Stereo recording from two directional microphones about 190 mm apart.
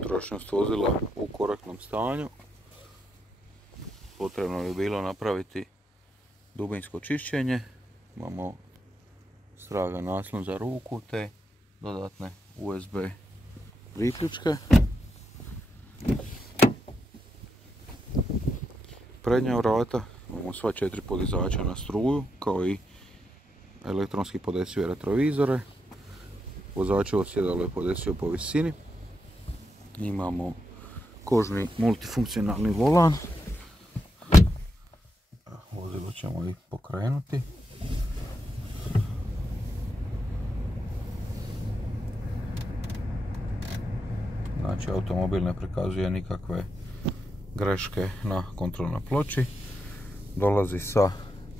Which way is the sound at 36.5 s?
15° right (ahead or behind).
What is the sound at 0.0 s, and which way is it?
Speech, 5° left (ahead or behind).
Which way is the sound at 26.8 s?
5° right (ahead or behind).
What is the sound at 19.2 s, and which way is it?
Speech, centre (ahead or behind).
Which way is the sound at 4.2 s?
Centre (ahead or behind).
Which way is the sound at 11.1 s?
5° left (ahead or behind).